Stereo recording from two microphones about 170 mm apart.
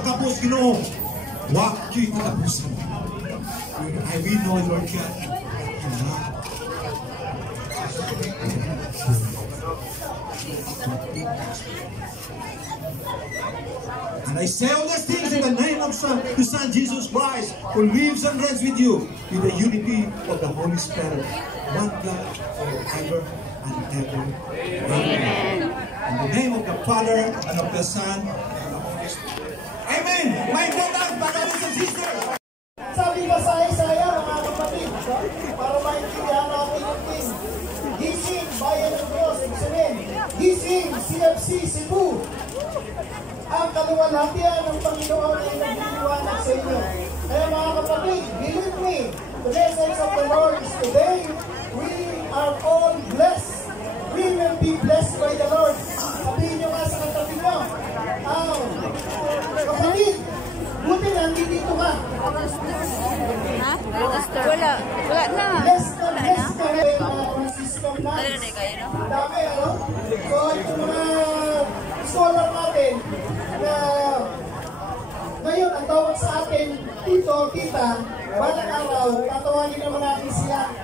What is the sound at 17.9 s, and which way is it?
Speech, 15° right (ahead or behind).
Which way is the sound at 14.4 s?
20° right (ahead or behind).